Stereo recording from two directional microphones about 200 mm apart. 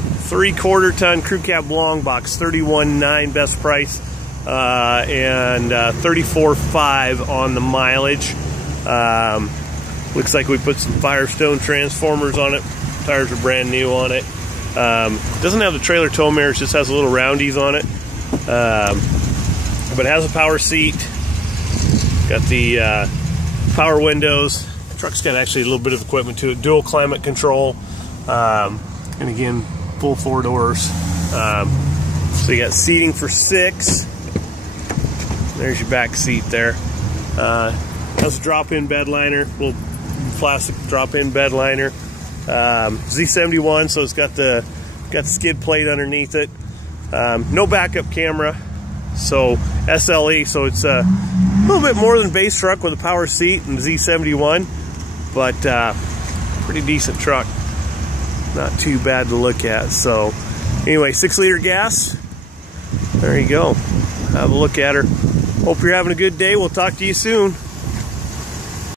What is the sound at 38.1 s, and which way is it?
Speech, 40° left (ahead or behind).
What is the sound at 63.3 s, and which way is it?
Speech, 10° left (ahead or behind).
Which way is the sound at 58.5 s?
10° left (ahead or behind).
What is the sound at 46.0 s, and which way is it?
Speech, 15° left (ahead or behind).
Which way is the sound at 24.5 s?
20° left (ahead or behind).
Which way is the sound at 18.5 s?
Centre (ahead or behind).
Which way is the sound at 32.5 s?
10° left (ahead or behind).